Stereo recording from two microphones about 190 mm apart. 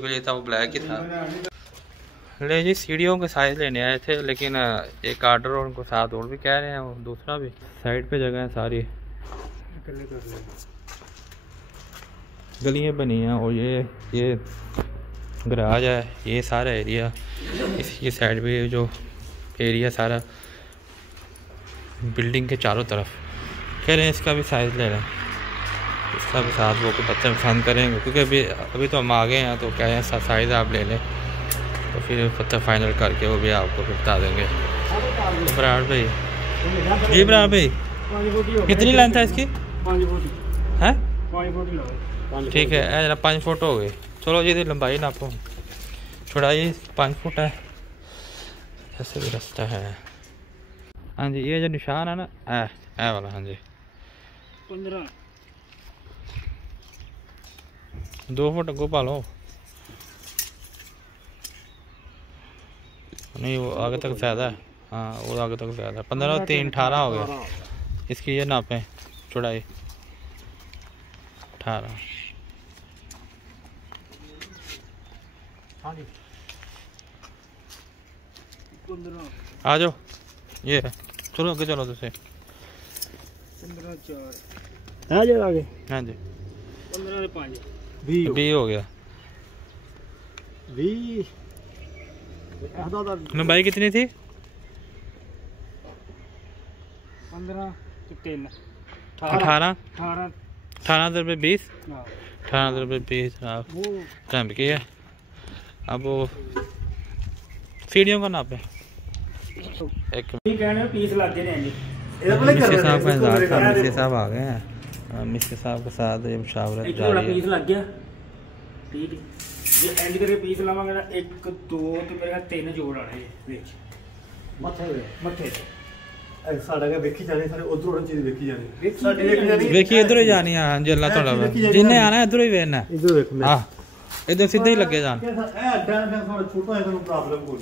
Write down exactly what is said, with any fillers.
लिए था वो ब्लैक ही था। ले जी सीढ़ियों के साइज लेने आए थे, लेकिन एक आर्डर और उनको साथ और भी कह रहे हैं, वो दूसरा भी साइड पे जगह है सारी गलियाँ बनी हैं। और ये ये गराज है, ये सारा एरिया, इसकी साइड पे जो एरिया सारा बिल्डिंग के चारों तरफ कह रहे हैं इसका भी साइज़ ले रहे हैं, इसका भी साथ वो बच्चे पसंद करेंगे, क्योंकि अभी अभी तो हम आ गए हैं तो कह रहे हैं साइज़ आप ले लें, तो फिर पत्थर फाइनल करके वो भी आपको बता देंगे। तो बराड़ भाई जी, बराड़ भाई कितनी लेंथ है इसकी? है ठीक है, जरा पाँच फुट हो गए। चलो जी लंबाई नापो, चौड़ाई पाँच फुट है, ऐसे भी रास्ता है। हाँ जी ये जो निशान है ना ए, ए वाला, हाँ जी पंद्रह दो फुट अगो पा लो, नहीं वो आगे तक ज़्यादा है। हाँ वो आगे तक ज़्यादा है, पंद्रह तीन अठारह हो गया। इसकी ये नापें चौड़ाई अठारह। आ जाओ ये चलो आगे चलो तुझे पंद्रह चार आ जाओ आगे। हाँ जी पंद्रह पाँच बीस हो गया। बीस लंबाई कितनी थी? पंद्रह तीन अठारह अठारह अठारह रुपये बीस अठारह रुपये बीस टाइम की है। अब वो सीढ़ियों का नाप है एक मिस्त्री साहब का इंतजार था, मिस्त्री साहब आ गए हैं, मिस्त्री साहब के साथ ये मुशावरत जारी है। जे एंड करके पीस लावांगे ना एक दो तो मेरे ख्याल तीन जोड़ आने विच मथे मथे ए साडा के वेखी जाने सारे उधर उधर चीज वेखी जानी साडी वेखी जानी वेखी इधर ही जानी। हां जी अल्लाह तआला जिन्ने आना इधर ही वेखना इधर वेखना। हां इधर सीधे ही लगे जान ए अड्डा में थोड़ा छोटा है तो प्रॉब्लम कोई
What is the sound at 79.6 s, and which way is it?
Speech, centre (ahead or behind).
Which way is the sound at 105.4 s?
5° left (ahead or behind).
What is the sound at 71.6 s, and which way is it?
Speech, 5° left (ahead or behind).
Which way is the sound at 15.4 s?
10° left (ahead or behind).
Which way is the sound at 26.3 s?
10° left (ahead or behind).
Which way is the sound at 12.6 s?
20° left (ahead or behind).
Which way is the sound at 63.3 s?
Centre (ahead or behind).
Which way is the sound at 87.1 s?
75° left (ahead or behind).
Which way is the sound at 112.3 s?
10° left (ahead or behind).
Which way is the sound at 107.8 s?
5° left (ahead or behind).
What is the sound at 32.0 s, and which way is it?
Speech, 10° left (ahead or behind).